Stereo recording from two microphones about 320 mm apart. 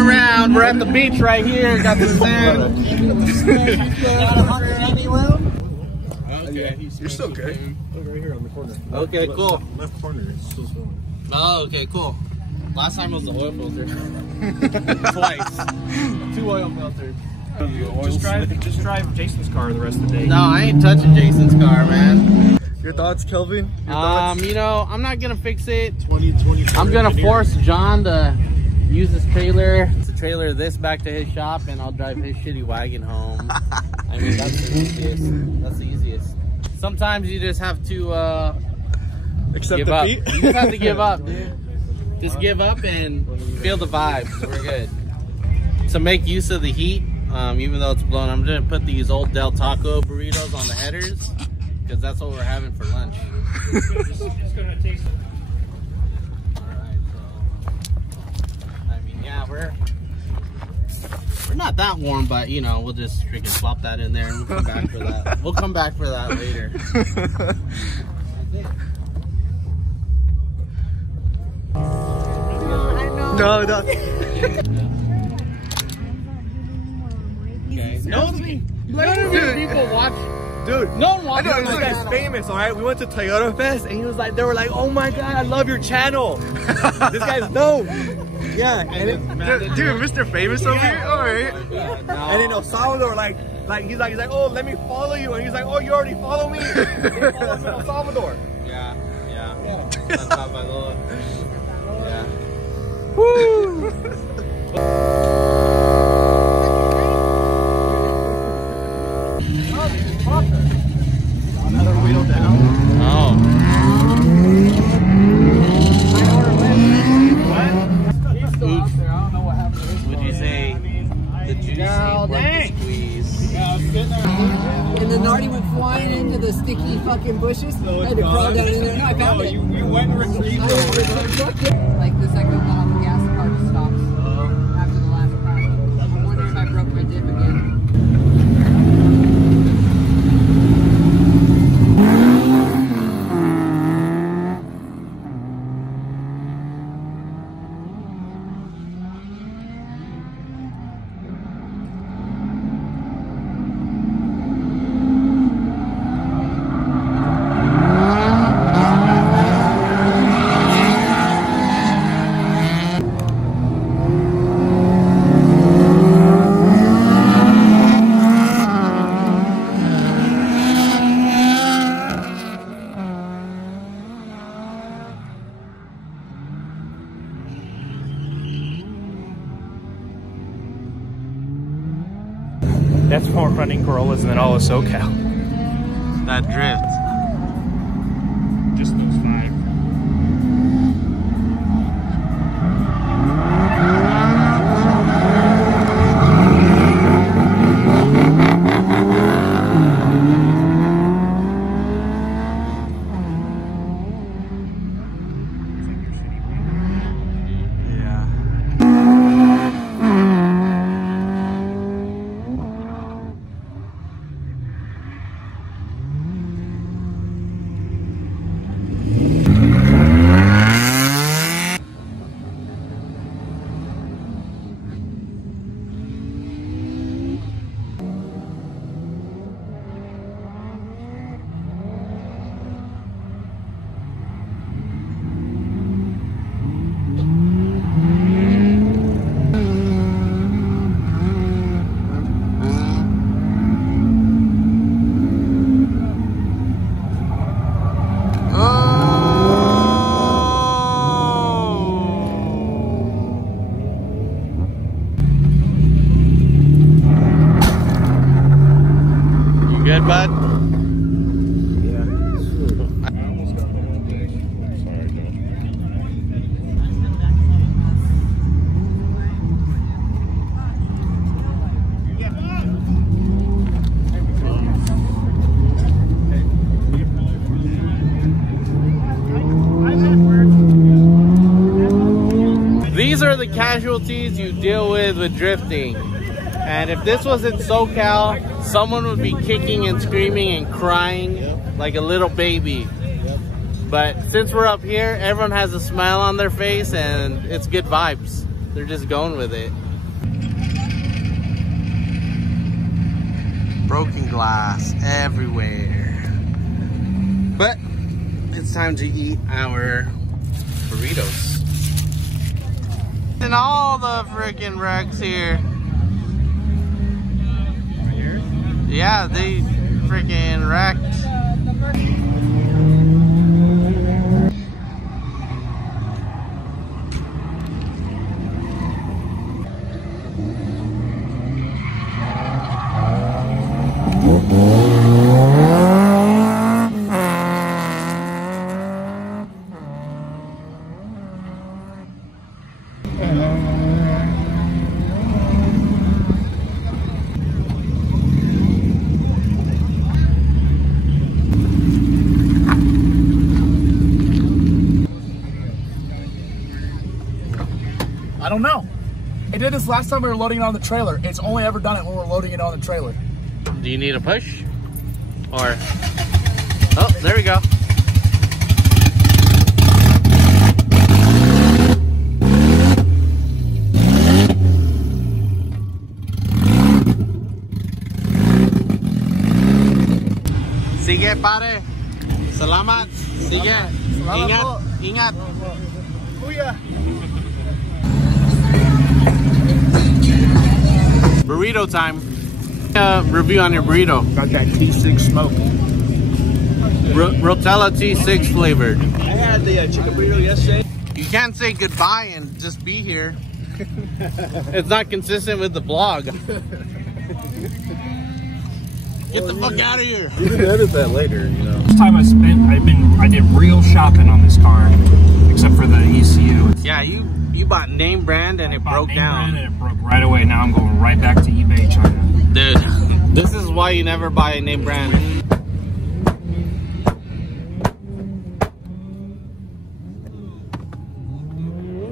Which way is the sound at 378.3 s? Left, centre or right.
Centre.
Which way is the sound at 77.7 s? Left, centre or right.
Centre.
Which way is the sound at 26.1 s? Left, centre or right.
Right.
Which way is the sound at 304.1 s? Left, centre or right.
Centre.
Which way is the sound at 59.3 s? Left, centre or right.
Centre.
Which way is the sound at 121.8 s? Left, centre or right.
Left.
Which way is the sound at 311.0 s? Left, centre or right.
Centre.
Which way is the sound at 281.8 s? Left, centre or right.
Centre.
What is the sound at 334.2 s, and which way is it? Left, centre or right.
Vehicle, centre.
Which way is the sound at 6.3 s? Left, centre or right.
Right.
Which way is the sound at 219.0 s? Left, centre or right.
Right.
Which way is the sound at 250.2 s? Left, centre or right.
Centre.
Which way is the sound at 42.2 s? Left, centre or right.
Right.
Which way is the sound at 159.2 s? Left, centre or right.
Centre.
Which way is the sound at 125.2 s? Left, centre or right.
Centre.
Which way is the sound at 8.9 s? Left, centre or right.
Centre.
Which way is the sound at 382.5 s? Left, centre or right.
Left.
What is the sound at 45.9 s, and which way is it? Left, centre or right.
Speech, centre.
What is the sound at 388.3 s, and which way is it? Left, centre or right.
Music, centre.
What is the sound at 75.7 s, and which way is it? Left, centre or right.
Single-lens reflex camera, centre.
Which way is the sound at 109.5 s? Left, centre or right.
Centre.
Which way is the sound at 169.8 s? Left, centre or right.
Centre.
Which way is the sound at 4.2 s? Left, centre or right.
Centre.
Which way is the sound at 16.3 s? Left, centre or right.
Centre.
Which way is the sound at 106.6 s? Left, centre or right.
Centre.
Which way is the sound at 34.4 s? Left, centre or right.
Right.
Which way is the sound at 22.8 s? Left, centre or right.
Centre.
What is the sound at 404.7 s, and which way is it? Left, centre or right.
Speech, centre.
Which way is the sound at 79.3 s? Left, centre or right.
Centre.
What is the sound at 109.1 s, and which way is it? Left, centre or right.
Music, centre.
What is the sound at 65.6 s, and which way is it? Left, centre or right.
A man's voice, centre.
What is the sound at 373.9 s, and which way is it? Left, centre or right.
Vehicle, centre.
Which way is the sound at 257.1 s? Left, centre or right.
Centre.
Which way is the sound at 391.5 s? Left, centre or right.
Centre.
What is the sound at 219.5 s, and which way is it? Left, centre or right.
Vehicle, centre.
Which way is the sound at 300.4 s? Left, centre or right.
Left.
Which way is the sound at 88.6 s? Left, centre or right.
Centre.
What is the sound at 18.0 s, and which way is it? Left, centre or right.
Speech, centre.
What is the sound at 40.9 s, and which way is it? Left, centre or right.
Speech, centre.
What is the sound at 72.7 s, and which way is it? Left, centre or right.
Music, centre.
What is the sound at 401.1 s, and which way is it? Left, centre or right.
Speech, centre.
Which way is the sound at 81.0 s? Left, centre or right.
Centre.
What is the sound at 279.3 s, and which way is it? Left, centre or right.
Vehicle, centre.